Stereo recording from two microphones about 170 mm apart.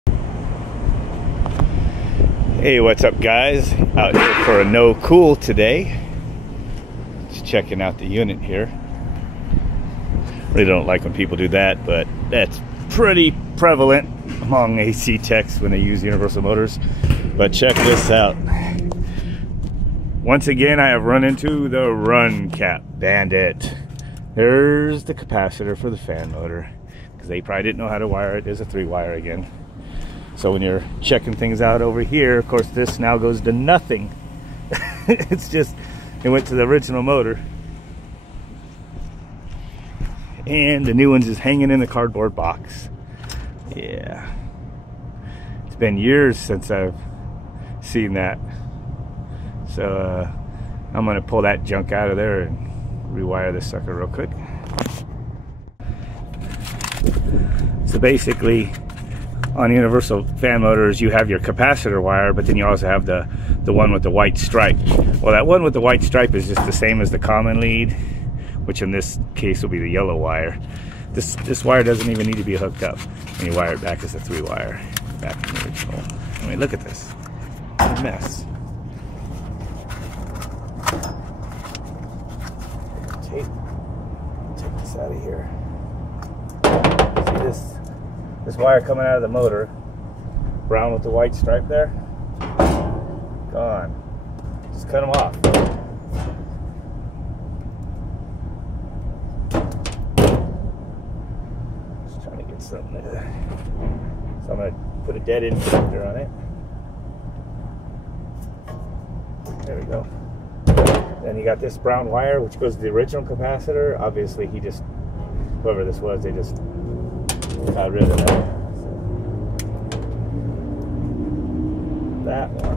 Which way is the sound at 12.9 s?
20° right (ahead or behind).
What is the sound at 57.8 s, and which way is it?
Speech, 10° right (ahead or behind).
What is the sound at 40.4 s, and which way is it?
Speech, 20° right (ahead or behind).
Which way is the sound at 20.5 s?
15° right (ahead or behind).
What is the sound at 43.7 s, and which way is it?
Speech, 15° right (ahead or behind).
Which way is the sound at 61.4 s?
5° right (ahead or behind).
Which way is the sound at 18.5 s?
20° right (ahead or behind).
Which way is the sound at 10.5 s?
5° right (ahead or behind).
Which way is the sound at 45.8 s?
10° right (ahead or behind).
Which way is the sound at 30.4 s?
30° right (ahead or behind).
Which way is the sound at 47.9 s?
10° right (ahead or behind).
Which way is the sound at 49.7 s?
10° right (ahead or behind).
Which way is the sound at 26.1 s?
10° right (ahead or behind).